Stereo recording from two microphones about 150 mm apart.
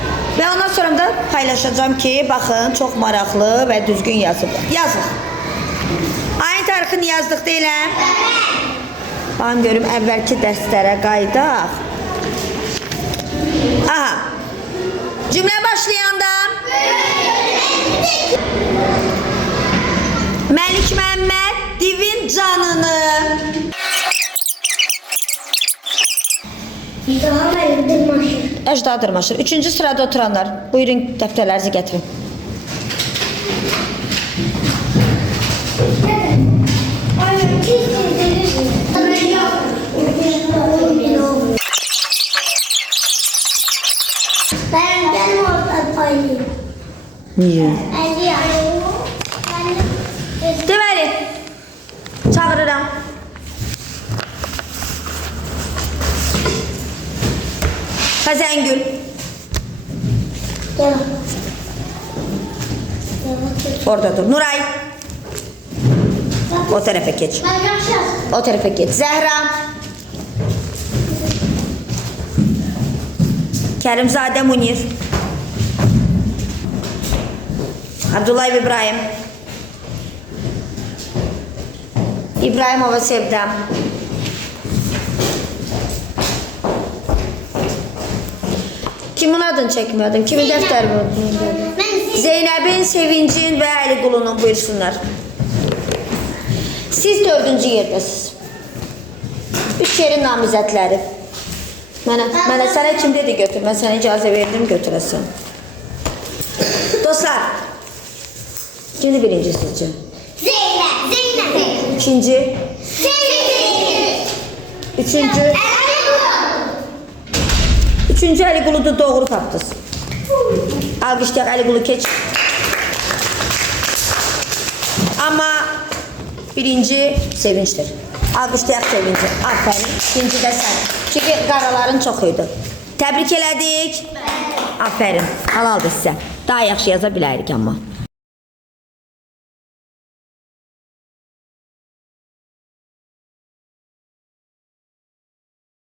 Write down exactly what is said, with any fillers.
Və ondan sonra da paylaşacağım ki, baxın, çox maraqlı və düzgün yazılır. Yazıq. Ayın tarixini yazdıq deyiləm. Baxın, görüm, əvvəlki dərslərə qaydaq. Aha. Cümlə başlayanda. Məlik Məmməd divin canını. Əjdaha dırmaşır. Üçüncü sırada oturanlar. Buyurun, dəftərlərinizi gətirin. Ben benim orada oynayayım. Niye? Deməli, çağırıram. Xəzəngül. Gel. Orada dur. Nuray. O tərəfə geç. O tərəfə geç. Zəhra. Kərimzadə Munir. Abdullayev İbrahim. İbrahimova Sevda. Kimin adını çəkmədim? Kimin dəftəri bu? Zeynəbin, Sevincin və Əliqulunun buyursunlar. Siz dördüncü yerdəsiz. Üç yerin namizədləri. Mənə, mənə sənə kim dedi götür? Mən sənə icazə verdim götürəsən. Dostlar, kimdir birinci sizcə? Zeynəb, Zeynəb. İkinci? Zeynəb. Üçüncü? Üçüncü Əliqulu'da doğru tapdınız. Alqışlayaq, Əliqulu keç. Amma birinci Sevinçdir. Alqışlayaq Sevinci. Aferin. İkinci də sən. Çünki qaraların çox idi. Təbrik elədik. Aferin. Halaldır sizə. Daha yaxşı yaza bilərik amma.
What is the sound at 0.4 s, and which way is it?
A woman's voice, 20° left (ahead or behind).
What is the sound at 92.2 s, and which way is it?
A woman's voice, 15° left (ahead or behind).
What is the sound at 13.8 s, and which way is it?
A woman's voice, 20° left (ahead or behind).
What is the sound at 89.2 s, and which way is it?
A woman's voice, 15° left (ahead or behind).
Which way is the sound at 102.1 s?
15° left (ahead or behind).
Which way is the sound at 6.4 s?
20° left (ahead or behind).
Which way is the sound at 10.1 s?
20° left (ahead or behind).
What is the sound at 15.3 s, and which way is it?
A woman's voice, 20° left (ahead or behind).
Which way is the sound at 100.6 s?
15° left (ahead or behind).